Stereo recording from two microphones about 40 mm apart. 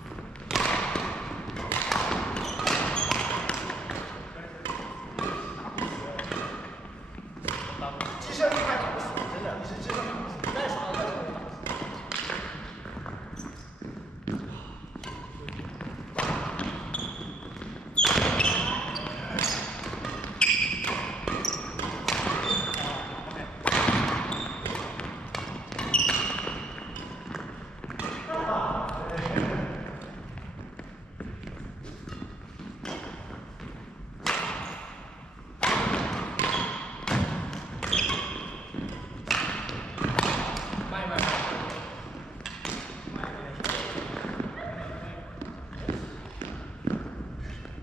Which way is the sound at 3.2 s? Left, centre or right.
Left.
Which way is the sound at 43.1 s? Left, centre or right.
Left.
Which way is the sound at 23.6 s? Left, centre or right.
Left.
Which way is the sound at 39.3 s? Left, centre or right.
Left.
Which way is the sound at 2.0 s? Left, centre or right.
Left.